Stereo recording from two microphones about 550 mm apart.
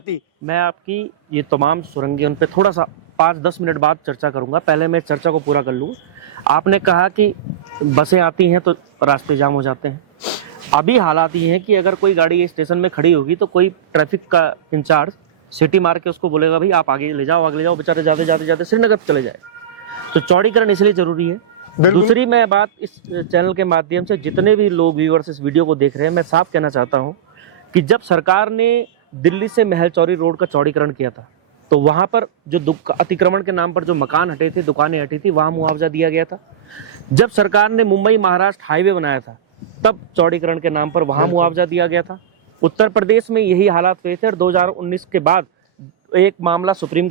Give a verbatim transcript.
मैं आपकी ये तमाम सुरंगें उन पे थोड़ा सा पाँच दस मिनट बाद चर्चा करूंगा। पहले मैं चर्चा को पूरा कर लूँ। आपने कहा कि बसें आती हैं तो रास्ते जाम हो जाते हैं। अभी हालात ये हैं कि अगर कोई गाड़ी स्टेशन में खड़ी होगी तो कोई ट्रैफिक का इंचार्ज सिटी मार के उसको बोलेगा भाई आप आगे ले जाओ, आगे ले जाओ, बेचारे जाते जाते जाते श्रीनगर चले जाए। तो चौड़ीकरण इसलिए जरूरी है। दूसरी मैं बात इस चैनल के माध्यम से जितने भी लोग व्यूअर्स इस वीडियो को देख रहे हैं, मैं साफ कहना चाहता हूँ कि जब सरकार ने दिल्ली से महल चौरी रोड का चौड़ीकरण किया था तो वहाँ पर जो अतिक्रमण के नाम पर जो मकान हटे थे, दुकानें हटी थी, वहाँ मुआवजा दिया गया था। जब सरकार ने मुंबई महाराष्ट्र हाईवे बनाया था तब चौड़ीकरण के नाम पर वहाँ मुआवजा दिया गया था। उत्तर प्रदेश में यही हालात हुए थे और दो हज़ार उन्नीस के बाद एक मामला सुप्रीम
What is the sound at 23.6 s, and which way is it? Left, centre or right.
A man's voice, centre.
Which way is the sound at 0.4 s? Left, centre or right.
Right.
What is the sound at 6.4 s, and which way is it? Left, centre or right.
Speech, right.